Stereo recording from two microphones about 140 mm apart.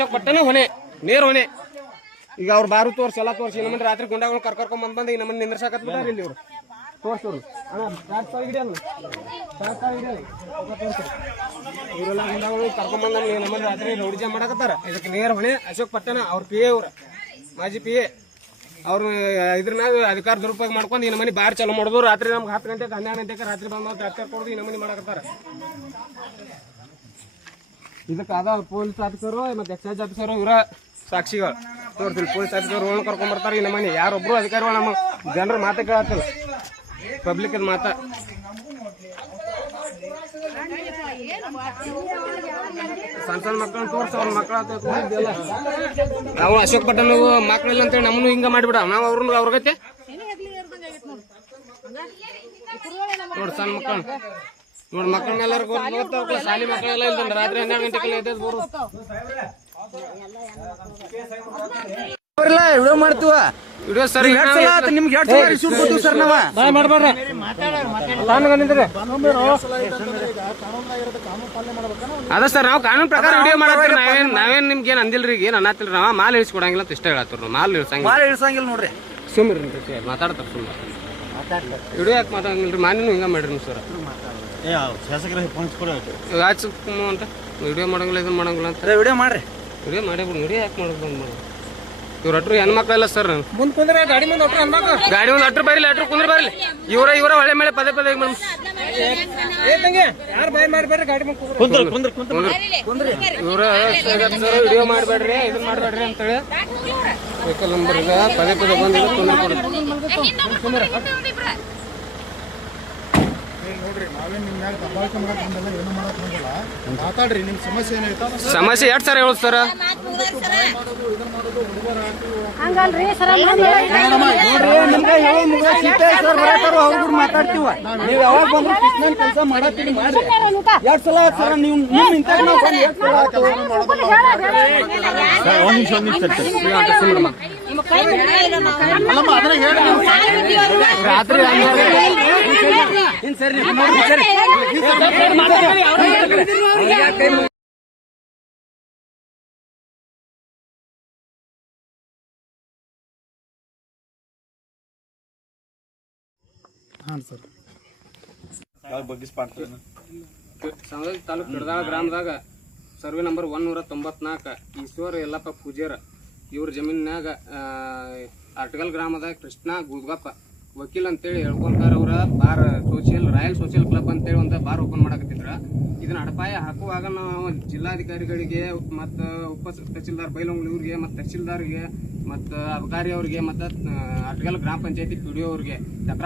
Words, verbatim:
ಕೊಟ್ಟನೆ ಹೊನೆ ನೇರ ಹೊನೆ ಈಗ ಅವ್ರು ಬಾರು ತೋರ್ಸಿ ಎಲ್ಲ ತೋರ್ಸಿ ನಮ್ಮನ್ನ ರಾತ್ರಿ ಗುಂಡಾಗಳು ಕರ್ಕರ್ಕೊಂಡ್ ಬಂದ್ ಬಂದ್ ಈಗ ನಮ್ಮನ್ನ ನಿಂದ್ರಸಾಕತ್ ಬಿಟ್ಟಾರ ಇಲ್ಲಿ ಇವ್ರು ತೋರ್ಸೋರು ಇವರೆಲ್ಲ ಗುಂಡಾಗಳು ಕರ್ಕೊಂಡ್ ಬಂದ್ ನಮ್ಮನ್ನ ರಾತ್ರಿ ರೌಡಿಜ ಮಾಡಕತ್ತಾರ ಇದಕ್ಕೆ ನೇರ ಹೊಣೆ ಅಶೋಕ್ ಪಟ್ಟಣ ಅವ್ರ ಪಿ ಎ ಅವ್ರ ಮಾಜಿ ಪಿ ಎ ಅವ್ರು ಇದ್ರ ಮ್ಯಾಗ ಅಧಿಕಾರ ದುರುಪಯೋಗ ಮಾಡ್ಕೊಂಡು ಈ ನಮ್ಮನಿ ಬಾರ್ ಚಾಲು ಮಾಡೋದು ರಾತ್ರಿ ನಮ್ಗೆ ಹತ್ತು ಗಂಟೆಗೆ ಹನ್ನೆರಡು ಗಂಟೆಗೆ ರಾತ್ರಿ ಬಂದ ಟಾರ್ಚರ್ ಕೊಡೋದು ಈ ನಮ್ಮನಿ ಮಾಡಕತ್ತಾರ ಇದಕ್ಕೆ ಅದ ಪೊಲೀಸ್ ಆಫೀಸರು ಮತ್ತೆ ಎಕ್ಸೈಸ್ ಆಫೀಸರು ಇವರ ಸಾಕ್ಷಿಗಳು ತೋರಿಸಿಲ್ಲ ಪೊಲೀಸ್ ಆಫೀಸರ್ಗಳನ್ನ ಕರ್ಕೊಂಡ್ ಬರ್ತಾರೆ ಈ ನಮ್ಮನಿ ಯಾರೊಬ್ರು ಅಧಿಕಾರಿಗಳು ನಮ್ಮ ಜನರ ಮಾತಾ ಕೇಳತ್ತಿಲ್ಲ ಪಬ್ಲಿಕ್ ಮಾತಾ ಸಣ್ಣ ಸಣ್ಣ ಮಕ್ಕಳನ್ನ ತೋರ್ಸ ಅವ್ರ ಮಕ್ಕಳ ನಾವು ಅಶೋಕ್ ಪಟ್ಟಣ ಮಕ್ಕಳಿಲ್ಲ ಅಂತೇಳಿ ನಮ್ಮನ್ನು ಹಿಂಗ ಮಾಡಿಬಿಡ ನಾವು ಅವ್ರನ್ನ ಅವ್ರಗತ್ತೆ ನೋಡ್ ಸಣ್ಣ ಮಕ್ಕಳ ನೋಡ್ ಮಕ್ಕಳ ಮೇಲೆ ಶಾಲಿ ಮಕ್ಕಳೆಲ್ಲ ಇಲ್ದಂಡ ರಾತ್ರಿ ಹನ್ನೆರಡು ಗಂಟೆಗೆಲ್ಲ ಎದ್ದು ಬರು ವಿಡಿಯೋ ಮಾಡ್ತೀವ ವಿಡಿಯೋ ಸರಿ ನಿಮ್ಗೆ ಸರ್ ನಾವ ಮಾಡ್ಬೇಡ್ರ ಅದ ಸರ್ ನಾವು ಕಾನೂನು ಪ್ರಕಾರ ವಿಡಿಯೋ ಮಾಡತ್ತೀವಿ ನಾವೇನ್ ನಾವೇನ್ ನಿಮ್ಗೆ ಏನ್ ಅಂದಿಲ್ರಿ ಏನ್ ಅನ್ನತ್ತಿಲ್ರಿ ನಾವ ಮಾಲ್ ಇಳಿಸ್ಕೊಡಂಗಿಲ್ಲ ಅಂತ ಇಷ್ಟ ಹೇಳತ್ತೀವಿ ನಾವು ಮಾಲ್ ಇಳಿಸಂಗಿಲ್ಲ ಇಳಿಸಂಗಿಲ್ಲ ನೋಡ್ರಿ ಸುಮ್ರಿ ಮಾತಾಡ್ತಾರ ಸುಮ್ಮನೆ ವಿಡಿಯೋ ಯಾಕೆ ಮಾತಾಡಂಗಿಲ್ರಿ ಮಾನಿನೂ ಹಿಂಗ ಮಾಡ್ರಿ ನೀವು ಸರ್ ಅಂತ ವಿಡಿಯೋ ಮಾಡಂಗಿಲ್ಲ ಇದನ್ನ ಮಾಡಂಗಿಲ್ಲ ಅಂತ ವಿಡಿಯೋ ಮಾಡ್ರಿ ವಿಡಿಯೋ ಮಾಡೇ ಬಿಡು ವಿಡಿಯೋ ಯಾಕೆ ಮಾಡೋದು ಬಂದ್ ಮಾಡೋದು ಇವ್ರ ಅಟ್ರು ಹೆಣ್ಮಕ್ಳೆಲ್ಲ ಸರ್ ಮುಂದ್ ಕುಂದ್ರೆ ಗಾಡಿ ಮುಂದೆ ಗಾಡಿ ಮುಂದೆ ಅಟ್ರು ಬರಲಿ ಅಟ್ರು ಕುಂದ್ರೆ ಬರಲಿ ಇವರ ಇವರ ಒಳ್ಳೆ ಮೇಲೆ ಪದೇ ಪದೇ ಇವ್ರ ವಿಡಿಯೋ ಮಾಡ್ಬೇಡ್ರಿ ಇದನ್ನ ಮಾಡ್ಬೇಡ್ರಿ ಅಂತೇಳಿ ವೆಹಿಕಲ್ ನಂಬರ್ ಈಗ ಪದೇ ಪದೇ ಬಂದಿದೆ ತೊಂದರೆ ಕೊಡುತ್ತೆ ಮಾತಾಡ್ರಿ ನಿಮ್ ಸಮಸ್ಯೆ ಏನಾಯ್ತು ಸಮಸ್ಯೆ ಎರಡ್ ಸರ್ ಹೇಳುದು ಸರ್ ಮಾತಾಡ್ತೀವ ನೀವ್ ಯಾವಾಗ ಬಂದ್ರು ಕೃಷ್ಣನ್ ಕೆಲಸ ಮಾಡತ್ತೀರಿ ಮಾಡ್ರಿ ಎರಡ್ ಸಲ ಸರ್ ನೀವು ರಾತ್ರಿ ತಾಲೂಕ್ ಕಡದಾಳ ಗ್ರಾಮದಾಗ ಸರ್ವೆ ನಂಬರ್ ಒಂದೂರ ತೊಂಬತ್ನಾಲ್ಕ ಈಶ್ವರ ಯಲ್ಲಪ್ಪ ಪೂಜಾರ ಇವ್ರ ಜಮೀನಾಗ ಅಟ್ಗಲ್ ಗ್ರಾಮದಾಗ ಕೃಷ್ಣ ಗುಲ್ಗಪ್ಪ ವಕೀಲ್ ಅಂತೇಳಿ ಹೇಳ್ಕೊಂತಾರ ಅವ್ರ bar social royal social club ಅಂತೇಳಿ ಒಂದು ಬಾರ್ ಓಪನ್ ಮಾಡಕತ್ತಿದ್ರ ಇದನ್ನ ಅಡಪಾಯ ಹಾಕುವಾಗ ನಾವು ಜಿಲ್ಲಾಧಿಕಾರಿಗಳಿಗೆ ಮತ್ತ ಉಪ ತಹಸೀಲ್ದಾರ್ ಬೈಲೊಂಗ್ಲಿ ಇವ್ರಿಗೆ ಮತ್ತು ತಹಸೀಲ್ದಾರ್ಗೆ ಮತ್ತು ಅಬಕಾರಿ ಅವ್ರಿಗೆ ಮತ್ತು ಅಟ್ಗಲ್ ಗ್ರಾಮ ಪಂಚಾಯತಿ ಪಿ ಡಿ ಒ ಅವ್ರಿಗೆ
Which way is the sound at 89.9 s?
45° left (ahead or behind).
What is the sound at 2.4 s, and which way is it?
Speech, 75° left (ahead or behind).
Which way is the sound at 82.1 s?
30° left (ahead or behind).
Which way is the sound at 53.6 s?
65° left (ahead or behind).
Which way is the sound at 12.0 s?
70° left (ahead or behind).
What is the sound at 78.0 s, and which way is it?
A man's voice, 20° right (ahead or behind).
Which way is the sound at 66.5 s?
45° right (ahead or behind).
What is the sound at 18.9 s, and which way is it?
Speech, 60° left (ahead or behind).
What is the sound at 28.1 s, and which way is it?
A man's voice, 25° left (ahead or behind).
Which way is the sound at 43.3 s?
10° left (ahead or behind).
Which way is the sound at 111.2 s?
5° left (ahead or behind).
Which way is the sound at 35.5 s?
5° left (ahead or behind).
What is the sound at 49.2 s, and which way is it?
Speech, 55° left (ahead or behind).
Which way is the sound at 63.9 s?
Centre (ahead or behind).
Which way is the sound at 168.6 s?
25° left (ahead or behind).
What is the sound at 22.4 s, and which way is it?
Speech, 15° right (ahead or behind).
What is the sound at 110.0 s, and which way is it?
Speech, 40° left (ahead or behind).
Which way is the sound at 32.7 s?
25° left (ahead or behind).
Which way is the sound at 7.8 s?
45° right (ahead or behind).